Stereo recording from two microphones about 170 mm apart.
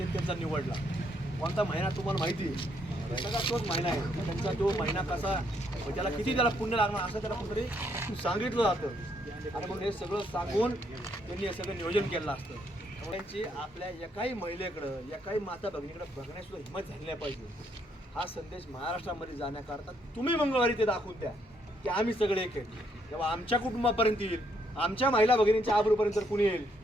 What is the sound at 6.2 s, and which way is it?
A man's voice, 30° left (ahead or behind).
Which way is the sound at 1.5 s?
30° left (ahead or behind).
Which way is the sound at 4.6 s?
20° left (ahead or behind).